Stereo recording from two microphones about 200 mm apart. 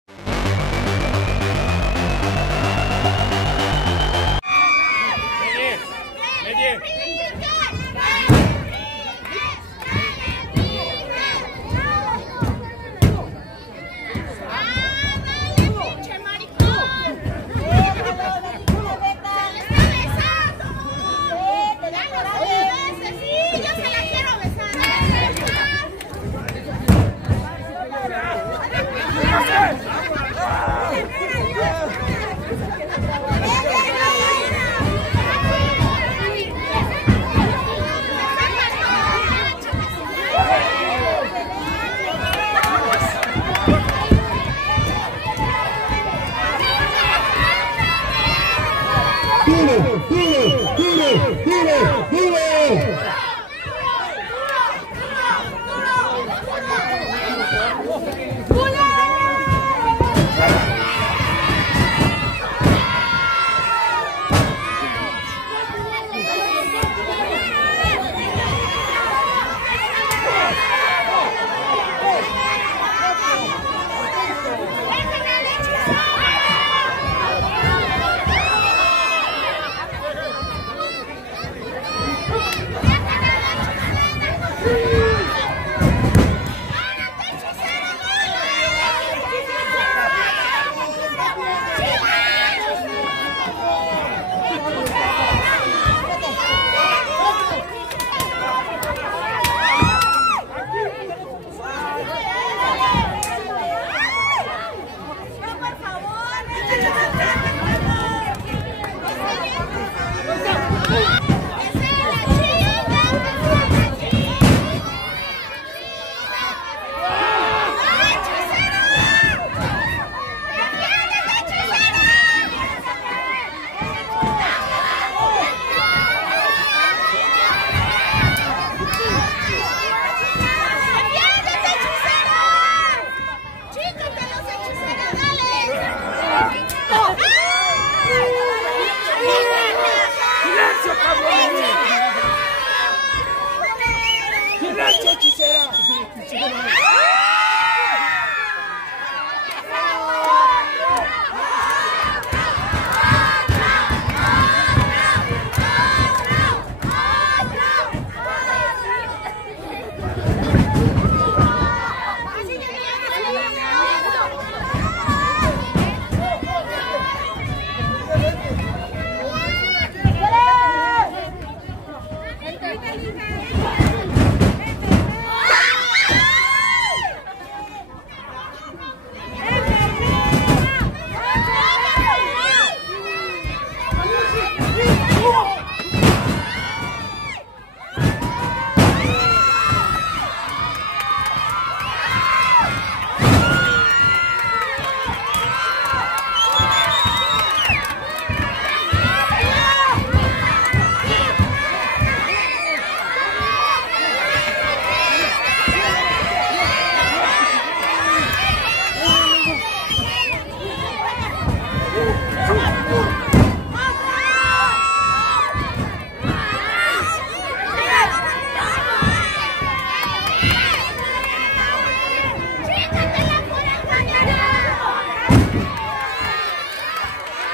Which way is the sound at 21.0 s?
60° left (ahead or behind).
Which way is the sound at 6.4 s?
40° left (ahead or behind).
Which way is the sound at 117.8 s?
55° left (ahead or behind).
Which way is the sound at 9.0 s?
55° left (ahead or behind).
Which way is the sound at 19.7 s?
55° left (ahead or behind).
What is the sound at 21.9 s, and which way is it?
Hubbub, 60° left (ahead or behind).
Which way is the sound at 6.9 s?
55° left (ahead or behind).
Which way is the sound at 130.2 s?
50° left (ahead or behind).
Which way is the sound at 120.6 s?
50° left (ahead or behind).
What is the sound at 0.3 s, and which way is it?
Music, centre (ahead or behind).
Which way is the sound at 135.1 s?
50° left (ahead or behind).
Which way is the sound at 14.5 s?
55° left (ahead or behind).